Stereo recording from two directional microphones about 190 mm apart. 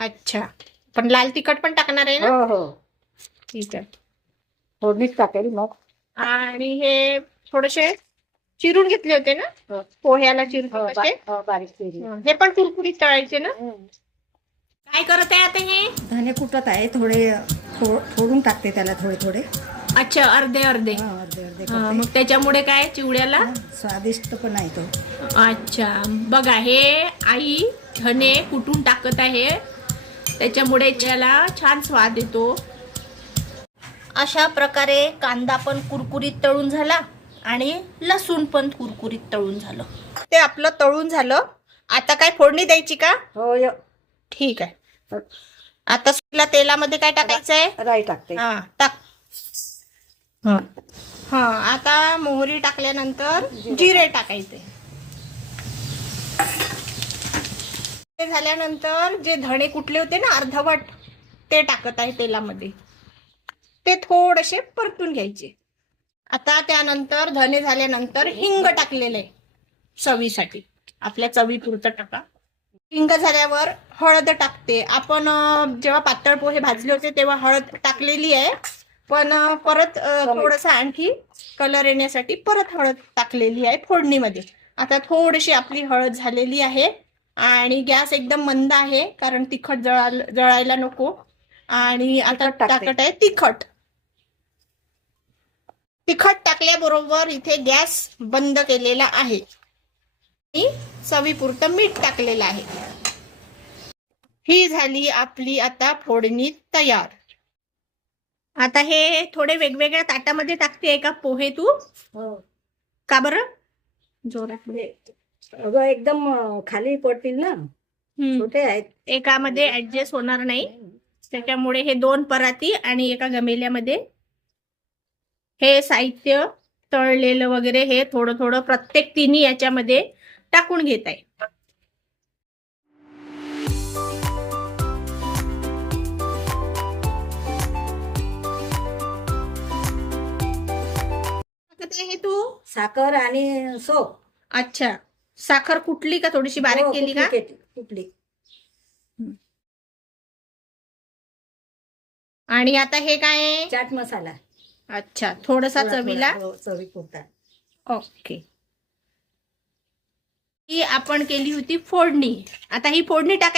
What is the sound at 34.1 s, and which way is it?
A woman's voice, centre (ahead or behind).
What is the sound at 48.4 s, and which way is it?
A woman's voice, centre (ahead or behind).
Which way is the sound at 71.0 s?
20° left (ahead or behind).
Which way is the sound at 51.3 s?
10° left (ahead or behind).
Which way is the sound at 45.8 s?
Centre (ahead or behind).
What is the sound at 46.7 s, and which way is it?
A woman's voice, centre (ahead or behind).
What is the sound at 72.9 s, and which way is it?
A woman's voice, 15° left (ahead or behind).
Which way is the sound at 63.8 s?
15° left (ahead or behind).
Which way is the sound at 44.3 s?
Centre (ahead or behind).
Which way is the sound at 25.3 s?
30° left (ahead or behind).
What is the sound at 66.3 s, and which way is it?
Speech, 20° left (ahead or behind).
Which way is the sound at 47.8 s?
10° right (ahead or behind).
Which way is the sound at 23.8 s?
75° right (ahead or behind).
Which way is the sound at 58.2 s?
15° left (ahead or behind).